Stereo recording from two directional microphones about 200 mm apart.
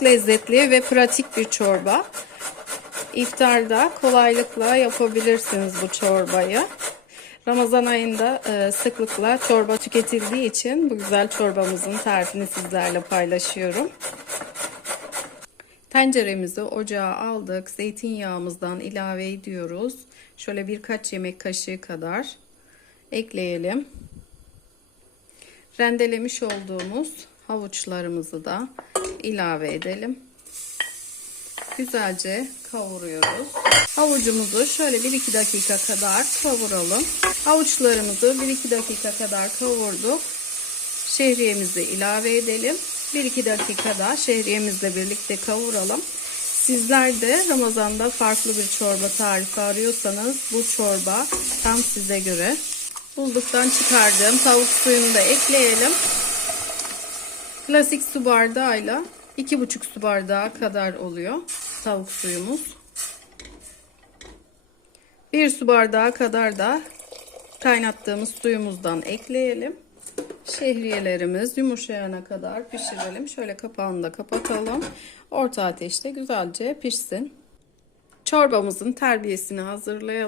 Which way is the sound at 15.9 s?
35° left (ahead or behind).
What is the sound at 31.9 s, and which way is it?
Speech, 50° left (ahead or behind).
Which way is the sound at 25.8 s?
45° left (ahead or behind).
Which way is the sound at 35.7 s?
55° left (ahead or behind).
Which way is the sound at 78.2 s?
30° left (ahead or behind).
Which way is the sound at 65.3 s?
55° left (ahead or behind).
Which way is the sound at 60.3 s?
45° left (ahead or behind).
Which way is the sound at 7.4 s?
55° left (ahead or behind).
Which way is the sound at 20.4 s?
55° left (ahead or behind).